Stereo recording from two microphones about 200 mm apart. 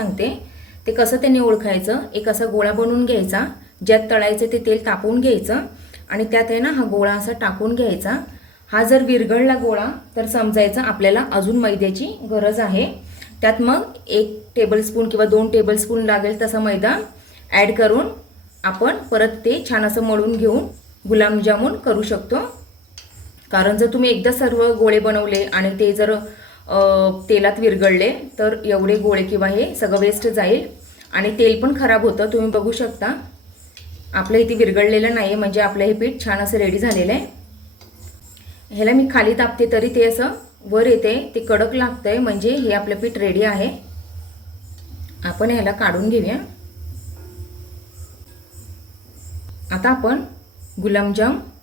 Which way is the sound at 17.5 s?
60° left (ahead or behind).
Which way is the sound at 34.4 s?
60° left (ahead or behind).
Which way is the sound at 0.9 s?
60° left (ahead or behind).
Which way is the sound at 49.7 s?
60° left (ahead or behind).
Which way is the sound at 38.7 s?
60° left (ahead or behind).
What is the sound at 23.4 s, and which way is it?
Speech, 60° left (ahead or behind).